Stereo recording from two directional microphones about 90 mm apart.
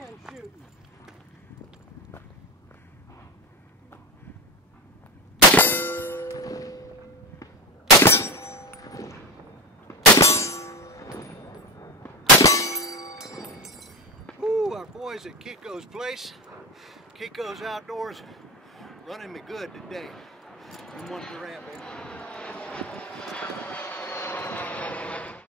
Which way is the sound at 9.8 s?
35° left (ahead or behind).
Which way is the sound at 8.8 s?
35° left (ahead or behind).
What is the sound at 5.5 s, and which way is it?
Clang, 20° left (ahead or behind).